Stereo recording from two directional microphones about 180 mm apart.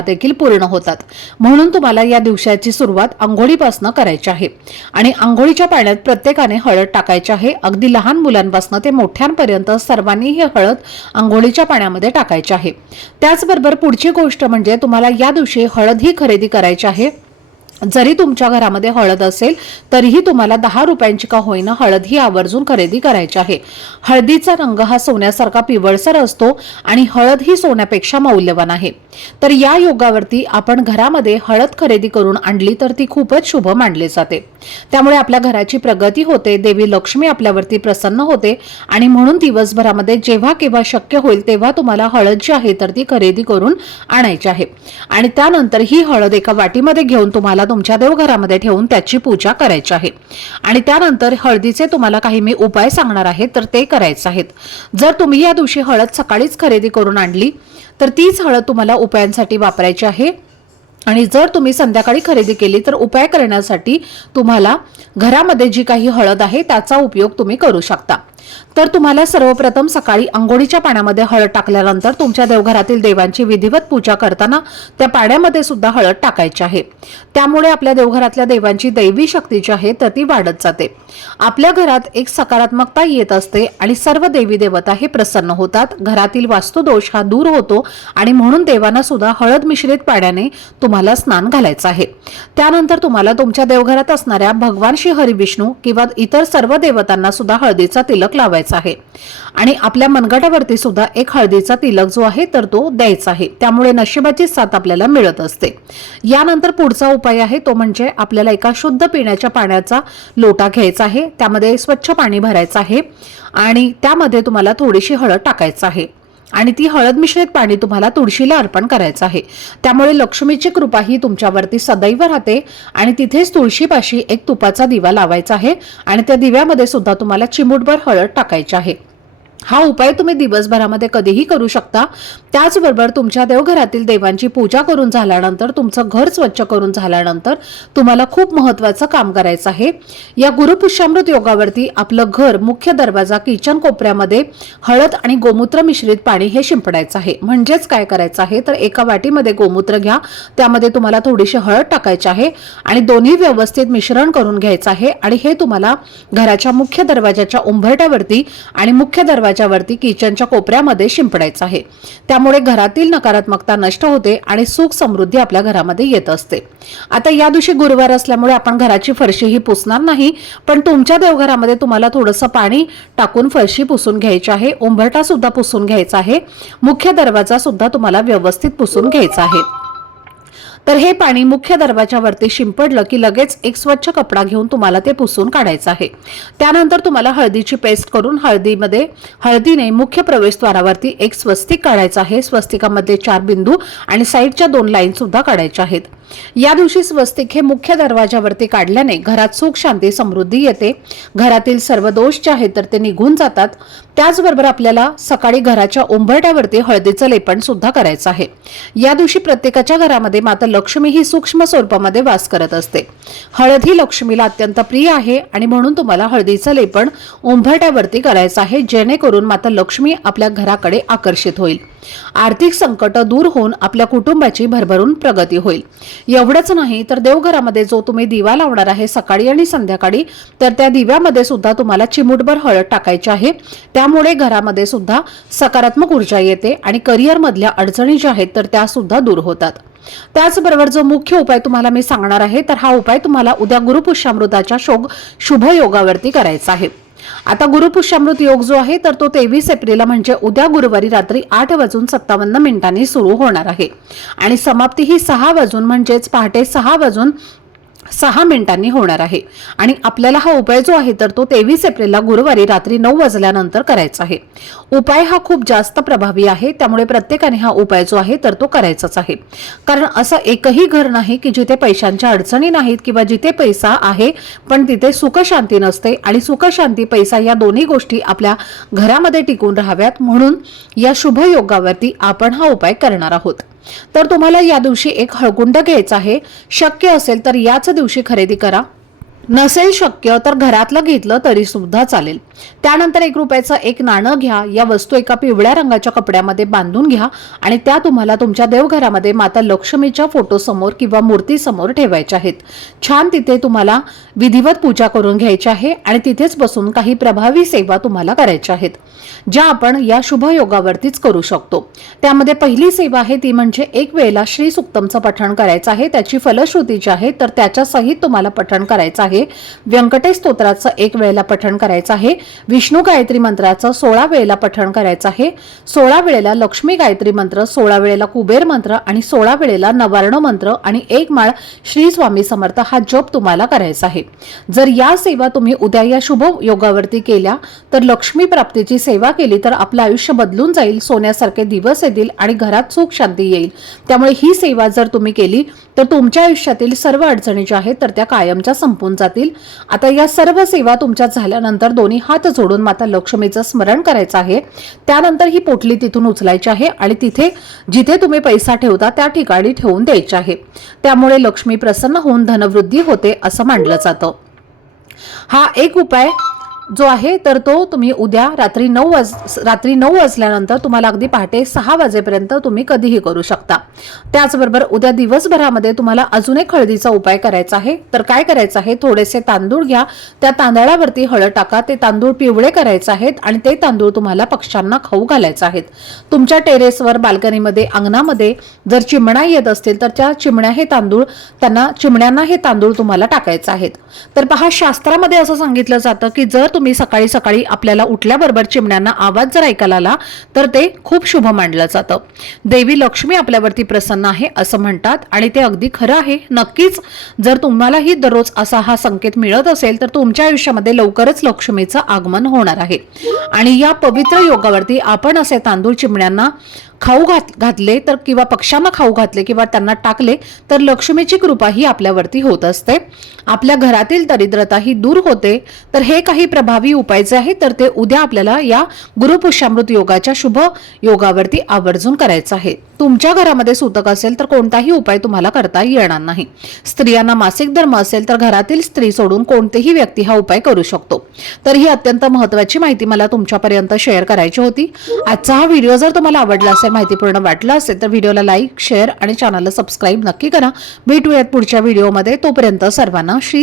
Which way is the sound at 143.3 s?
35° right (ahead or behind).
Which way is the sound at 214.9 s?
40° right (ahead or behind).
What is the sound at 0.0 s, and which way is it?
A woman's voice, 35° right (ahead or behind).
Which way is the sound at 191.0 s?
35° right (ahead or behind).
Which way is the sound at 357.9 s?
15° right (ahead or behind).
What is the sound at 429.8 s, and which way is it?
Speech, 45° right (ahead or behind).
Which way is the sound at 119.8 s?
35° right (ahead or behind).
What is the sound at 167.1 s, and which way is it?
Speech, 35° right (ahead or behind).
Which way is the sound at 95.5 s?
35° right (ahead or behind).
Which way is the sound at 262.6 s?
35° right (ahead or behind).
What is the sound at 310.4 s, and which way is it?
A woman's voice, 35° right (ahead or behind).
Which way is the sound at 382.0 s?
30° right (ahead or behind).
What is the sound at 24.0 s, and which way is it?
Speech, 35° right (ahead or behind).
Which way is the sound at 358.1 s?
25° right (ahead or behind).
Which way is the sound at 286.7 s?
40° right (ahead or behind).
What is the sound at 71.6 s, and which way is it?
A woman's voice, 40° right (ahead or behind).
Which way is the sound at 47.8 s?
35° right (ahead or behind).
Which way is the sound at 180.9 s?
35° right (ahead or behind).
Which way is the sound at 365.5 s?
35° right (ahead or behind).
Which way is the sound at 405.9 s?
35° right (ahead or behind).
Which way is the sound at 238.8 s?
35° right (ahead or behind).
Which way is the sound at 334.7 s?
30° right (ahead or behind).